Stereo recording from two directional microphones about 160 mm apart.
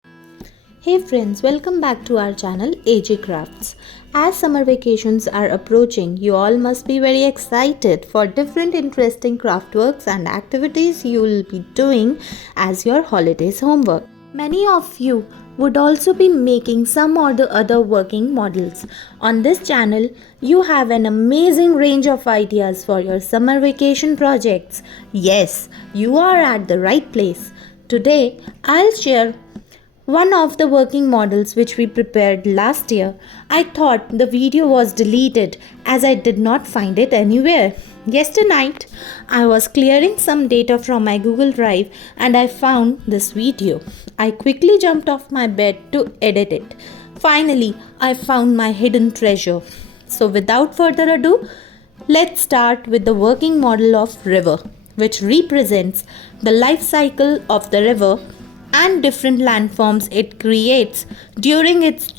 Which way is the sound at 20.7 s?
35° left (ahead or behind).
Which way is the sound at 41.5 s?
45° left (ahead or behind).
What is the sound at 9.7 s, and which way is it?
A woman's voice, 40° left (ahead or behind).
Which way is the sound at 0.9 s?
35° left (ahead or behind).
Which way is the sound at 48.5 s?
40° left (ahead or behind).